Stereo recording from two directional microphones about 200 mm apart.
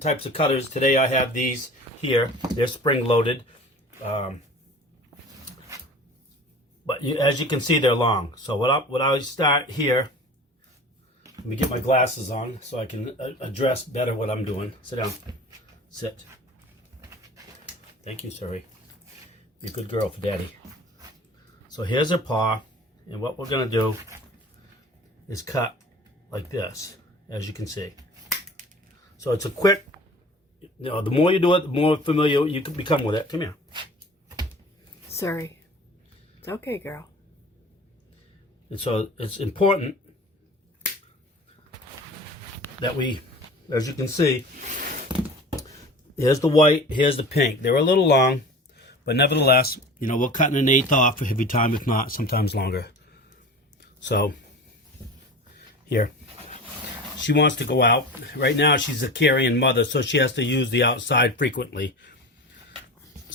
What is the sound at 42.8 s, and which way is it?
Speech, 25° left (ahead or behind).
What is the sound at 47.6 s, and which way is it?
Speech, 55° left (ahead or behind).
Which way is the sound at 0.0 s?
30° left (ahead or behind).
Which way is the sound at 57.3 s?
60° left (ahead or behind).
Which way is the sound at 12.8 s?
35° left (ahead or behind).